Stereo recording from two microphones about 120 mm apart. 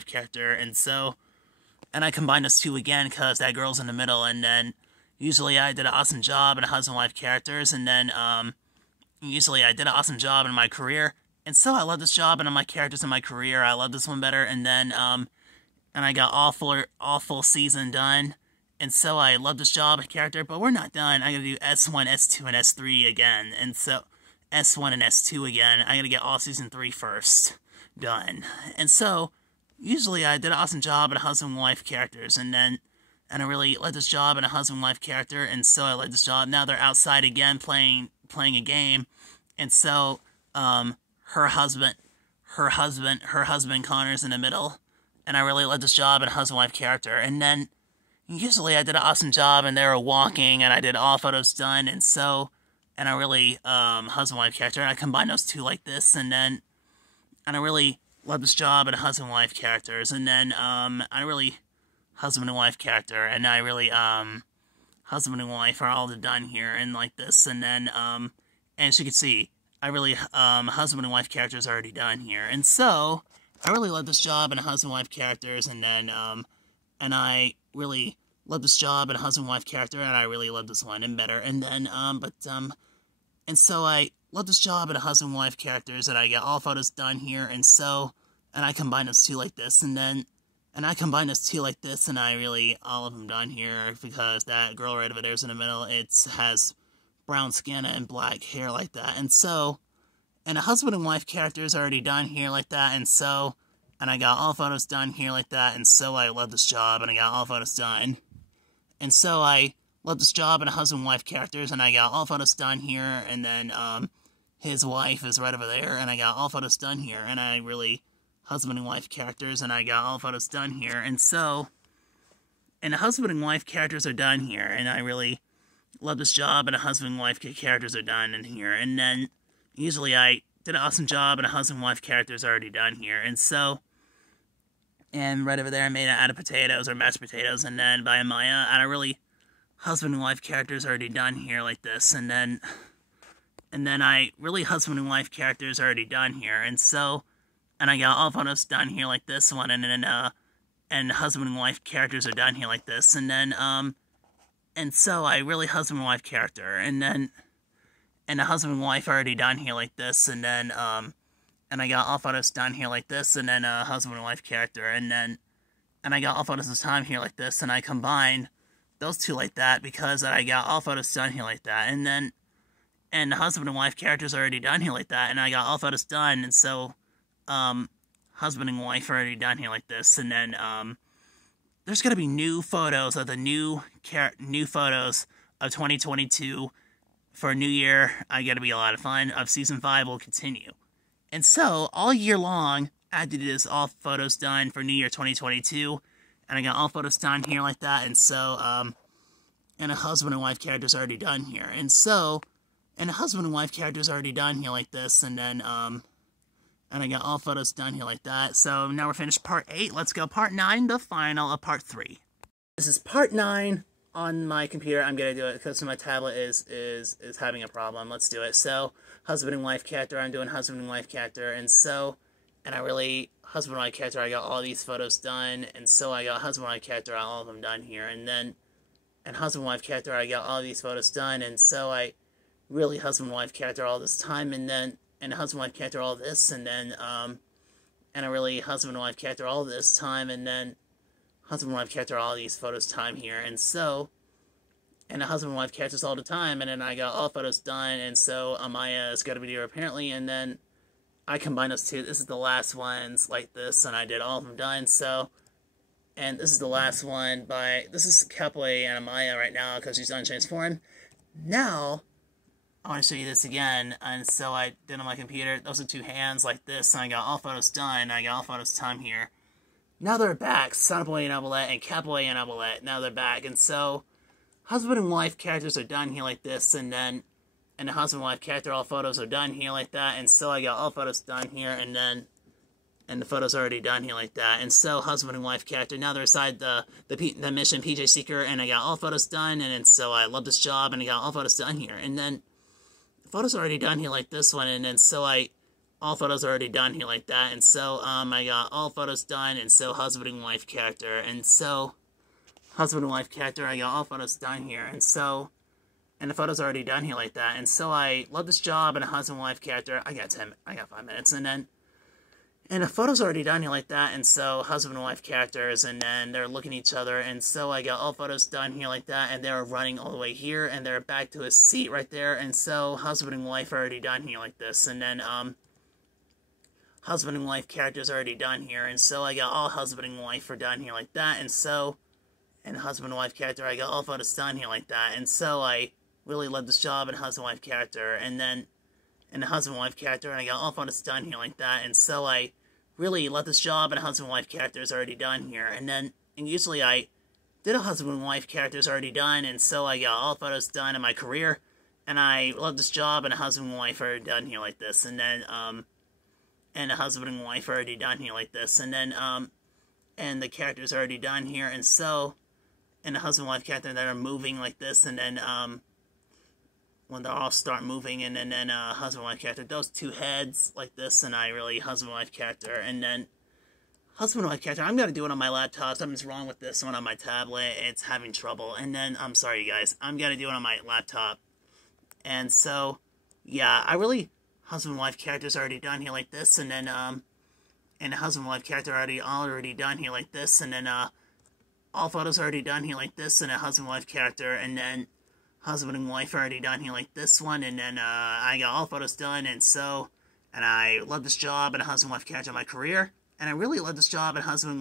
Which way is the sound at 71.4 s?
20° right (ahead or behind).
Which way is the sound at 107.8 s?
50° right (ahead or behind).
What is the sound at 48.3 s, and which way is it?
Speech, 20° right (ahead or behind).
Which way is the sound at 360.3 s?
5° left (ahead or behind).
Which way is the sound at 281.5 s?
45° right (ahead or behind).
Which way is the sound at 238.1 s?
15° right (ahead or behind).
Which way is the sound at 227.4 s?
15° right (ahead or behind).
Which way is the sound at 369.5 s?
15° right (ahead or behind).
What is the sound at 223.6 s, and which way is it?
Speech, 15° right (ahead or behind).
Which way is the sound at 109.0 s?
40° right (ahead or behind).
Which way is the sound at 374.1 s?
10° right (ahead or behind).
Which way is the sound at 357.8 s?
10° left (ahead or behind).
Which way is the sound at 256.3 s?
15° right (ahead or behind).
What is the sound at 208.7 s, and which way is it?
Speech, 15° right (ahead or behind).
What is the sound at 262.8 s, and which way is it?
Speech, 10° right (ahead or behind).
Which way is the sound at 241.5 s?
15° right (ahead or behind).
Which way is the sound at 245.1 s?
10° right (ahead or behind).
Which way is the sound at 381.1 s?
5° right (ahead or behind).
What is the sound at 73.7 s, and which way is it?
Speech, 40° right (ahead or behind).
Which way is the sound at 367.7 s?
10° left (ahead or behind).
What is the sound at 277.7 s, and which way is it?
Speech, 15° right (ahead or behind).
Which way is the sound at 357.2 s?
15° right (ahead or behind).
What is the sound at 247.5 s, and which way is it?
Speech, 15° right (ahead or behind).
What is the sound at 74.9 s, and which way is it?
Speech, 70° right (ahead or behind).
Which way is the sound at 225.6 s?
15° right (ahead or behind).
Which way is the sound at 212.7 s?
10° right (ahead or behind).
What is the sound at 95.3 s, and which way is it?
Speech, 40° right (ahead or behind).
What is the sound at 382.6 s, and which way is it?
Speech, 10° right (ahead or behind).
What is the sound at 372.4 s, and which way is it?
Speech, centre (ahead or behind).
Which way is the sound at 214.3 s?
15° right (ahead or behind).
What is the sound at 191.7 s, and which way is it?
Speech, 5° right (ahead or behind).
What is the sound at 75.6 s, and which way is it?
Speech, 50° right (ahead or behind).